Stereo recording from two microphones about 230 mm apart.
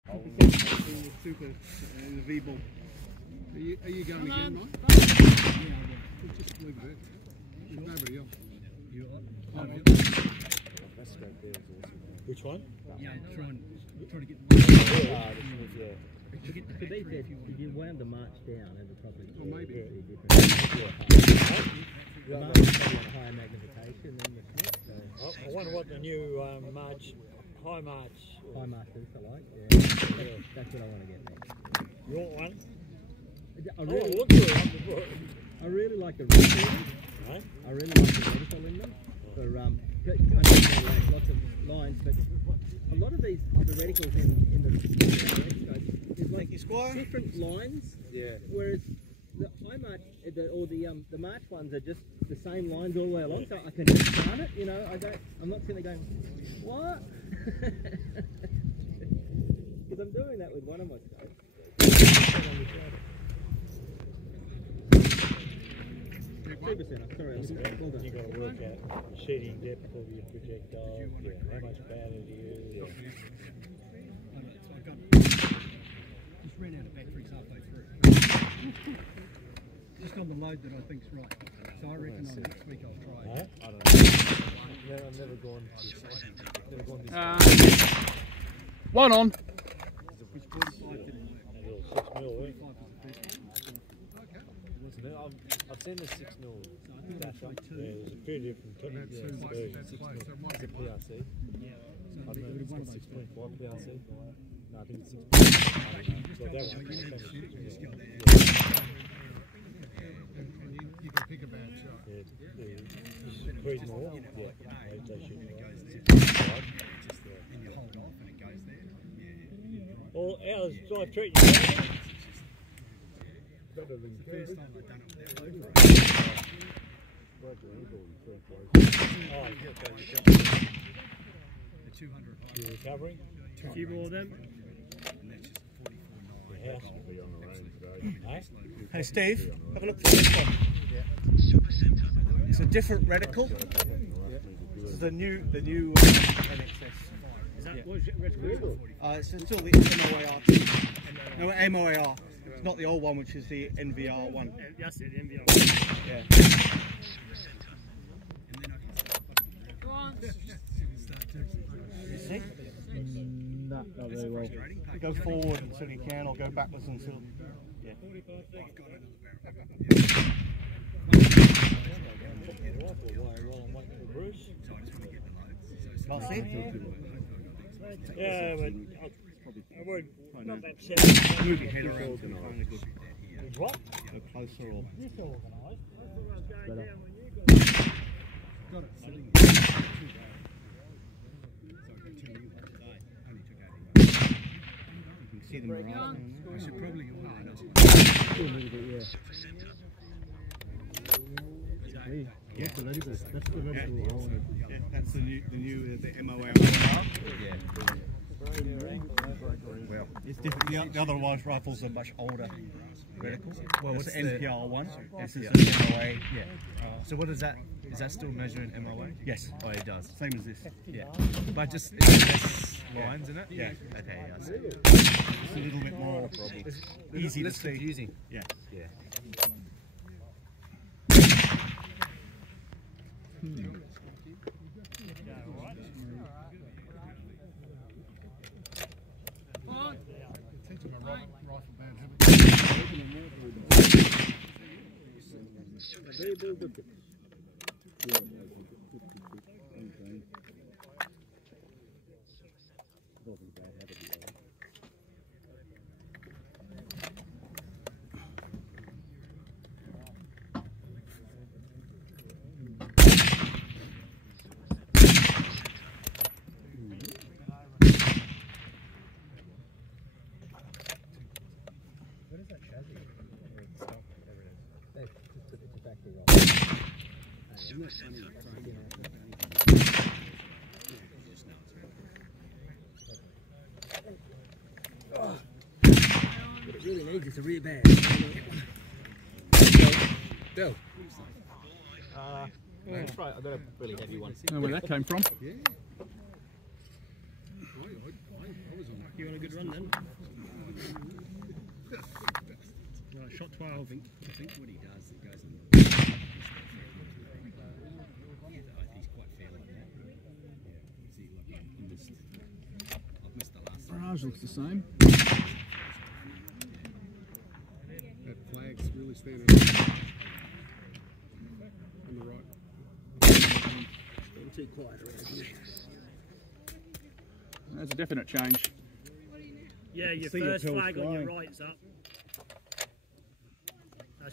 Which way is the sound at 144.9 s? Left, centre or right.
Right.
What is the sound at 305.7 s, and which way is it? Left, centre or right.
Gunshot, right.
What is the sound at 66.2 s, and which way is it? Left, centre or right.
Keys jangling, right.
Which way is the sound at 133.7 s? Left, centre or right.
Right.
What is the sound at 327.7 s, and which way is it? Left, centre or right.
Speech, centre.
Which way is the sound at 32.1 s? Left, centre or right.
Left.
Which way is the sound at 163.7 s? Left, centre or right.
Right.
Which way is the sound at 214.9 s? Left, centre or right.
Right.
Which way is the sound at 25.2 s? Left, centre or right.
Right.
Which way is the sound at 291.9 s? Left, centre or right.
Right.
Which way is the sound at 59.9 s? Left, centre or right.
Left.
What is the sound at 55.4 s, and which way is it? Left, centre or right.
Speech, left.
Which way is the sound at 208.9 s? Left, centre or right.
Centre.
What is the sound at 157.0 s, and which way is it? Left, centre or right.
Artillery fire, right.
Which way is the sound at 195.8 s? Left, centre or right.
Right.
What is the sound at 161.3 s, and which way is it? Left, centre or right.
Vehicle, right.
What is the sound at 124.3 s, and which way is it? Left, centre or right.
Speech, right.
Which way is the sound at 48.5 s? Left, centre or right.
Left.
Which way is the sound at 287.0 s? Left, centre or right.
Left.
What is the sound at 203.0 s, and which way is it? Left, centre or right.
Speech, right.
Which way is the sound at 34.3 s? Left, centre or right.
Right.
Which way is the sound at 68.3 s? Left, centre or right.
Right.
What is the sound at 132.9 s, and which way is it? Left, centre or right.
Speech, left.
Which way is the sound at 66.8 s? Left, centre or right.
Left.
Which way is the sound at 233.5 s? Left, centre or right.
Right.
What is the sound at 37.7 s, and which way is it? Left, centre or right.
Speech, left.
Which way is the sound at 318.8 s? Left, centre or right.
Right.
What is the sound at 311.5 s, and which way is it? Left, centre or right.
Vehicle, right.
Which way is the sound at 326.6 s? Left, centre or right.
Left.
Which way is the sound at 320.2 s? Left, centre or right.
Left.